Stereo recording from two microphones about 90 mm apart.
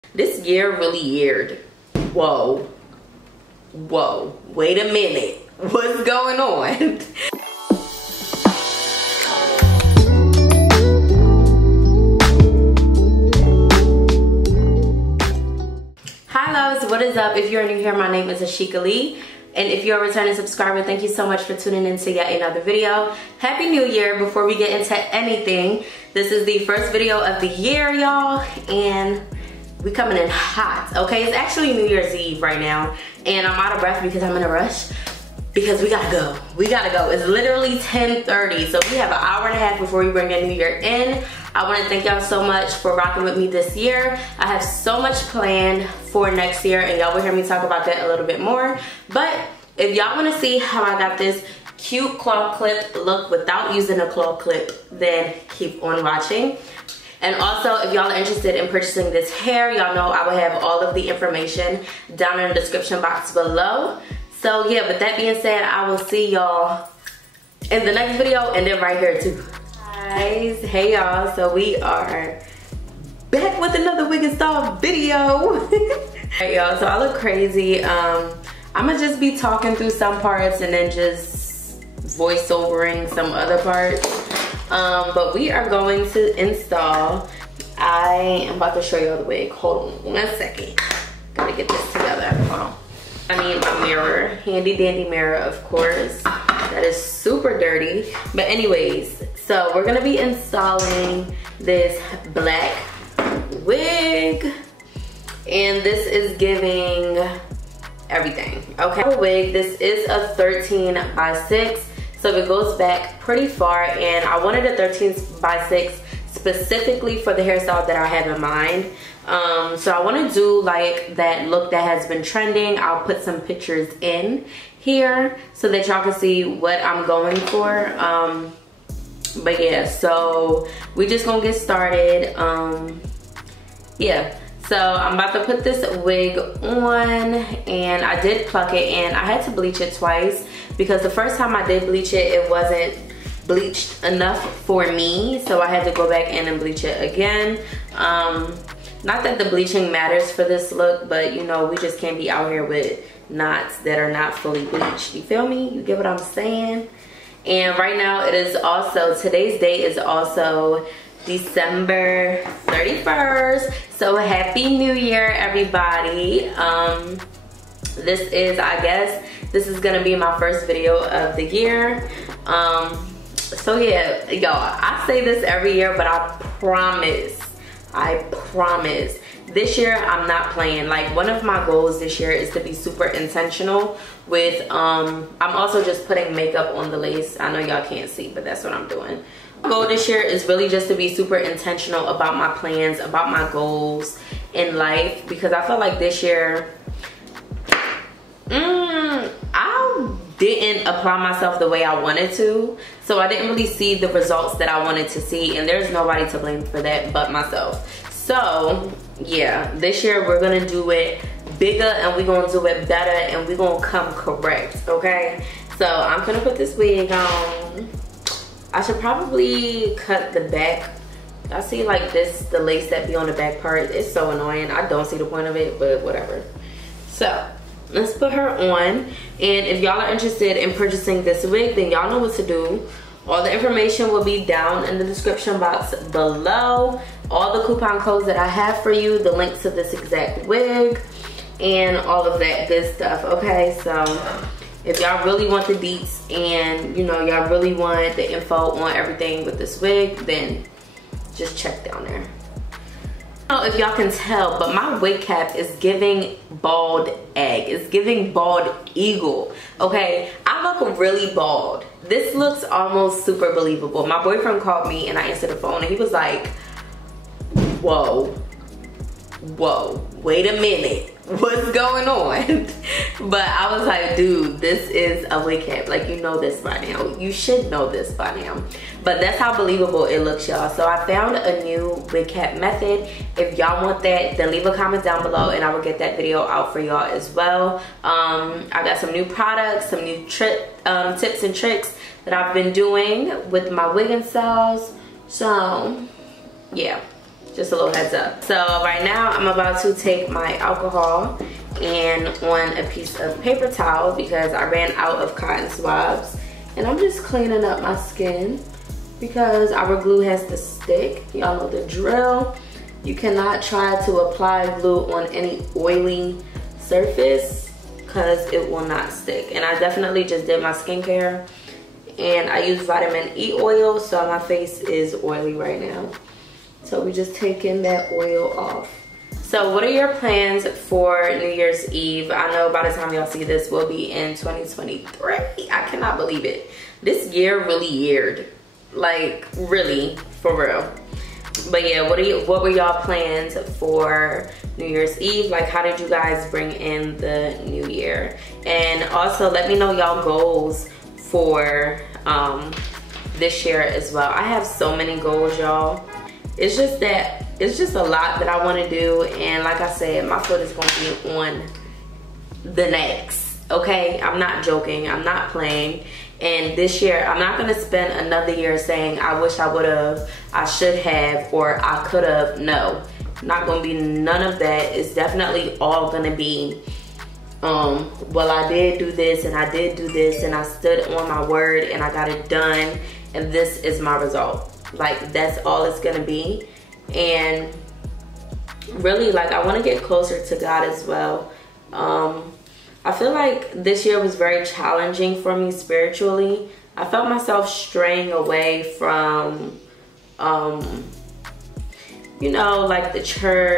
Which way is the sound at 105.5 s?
Centre (ahead or behind).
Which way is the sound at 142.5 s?
5° right (ahead or behind).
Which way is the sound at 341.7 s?
Centre (ahead or behind).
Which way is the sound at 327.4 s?
5° right (ahead or behind).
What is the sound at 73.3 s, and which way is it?
A woman's voice, 5° right (ahead or behind).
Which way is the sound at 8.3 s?
Centre (ahead or behind).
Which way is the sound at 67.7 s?
Centre (ahead or behind).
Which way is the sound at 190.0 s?
Centre (ahead or behind).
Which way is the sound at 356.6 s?
5° right (ahead or behind).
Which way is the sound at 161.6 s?
Centre (ahead or behind).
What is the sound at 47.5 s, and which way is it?
A woman's voice, centre (ahead or behind).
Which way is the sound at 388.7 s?
Centre (ahead or behind).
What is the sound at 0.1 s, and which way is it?
A man's voice, 5° right (ahead or behind).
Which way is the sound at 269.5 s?
5° right (ahead or behind).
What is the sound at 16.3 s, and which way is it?
A woman's voice, 5° right (ahead or behind).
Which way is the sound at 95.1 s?
Centre (ahead or behind).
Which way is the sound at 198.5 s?
5° right (ahead or behind).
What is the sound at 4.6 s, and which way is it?
A man's voice, 5° right (ahead or behind).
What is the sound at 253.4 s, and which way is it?
A woman's voice, centre (ahead or behind).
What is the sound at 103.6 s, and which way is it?
A woman's voice, centre (ahead or behind).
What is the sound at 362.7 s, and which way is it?
A woman's voice, 5° right (ahead or behind).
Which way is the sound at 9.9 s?
Centre (ahead or behind).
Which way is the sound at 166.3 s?
5° right (ahead or behind).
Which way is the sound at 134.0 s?
5° right (ahead or behind).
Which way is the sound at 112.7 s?
Centre (ahead or behind).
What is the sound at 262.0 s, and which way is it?
A man's voice, 10° right (ahead or behind).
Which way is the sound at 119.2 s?
5° right (ahead or behind).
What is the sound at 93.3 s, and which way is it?
A woman's voice, 5° right (ahead or behind).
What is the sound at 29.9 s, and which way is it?
A woman's voice, centre (ahead or behind).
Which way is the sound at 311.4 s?
5° right (ahead or behind).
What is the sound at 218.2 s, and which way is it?
Speech, centre (ahead or behind).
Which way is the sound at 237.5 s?
Centre (ahead or behind).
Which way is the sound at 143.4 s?
Centre (ahead or behind).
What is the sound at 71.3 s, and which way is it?
A woman's voice, 5° right (ahead or behind).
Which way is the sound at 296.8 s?
5° right (ahead or behind).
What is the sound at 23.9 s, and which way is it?
A woman's voice, 5° right (ahead or behind).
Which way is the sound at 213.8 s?
Centre (ahead or behind).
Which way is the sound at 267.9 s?
Centre (ahead or behind).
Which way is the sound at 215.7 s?
5° right (ahead or behind).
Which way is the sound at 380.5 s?
Centre (ahead or behind).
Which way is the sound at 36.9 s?
5° right (ahead or behind).